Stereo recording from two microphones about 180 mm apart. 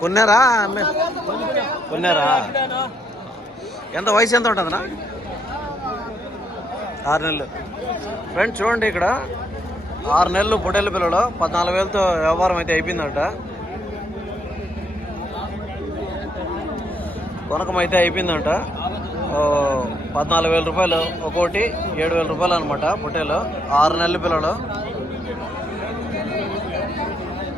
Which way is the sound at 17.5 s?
10° left (ahead or behind).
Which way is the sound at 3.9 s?
15° left (ahead or behind).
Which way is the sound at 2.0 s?
10° left (ahead or behind).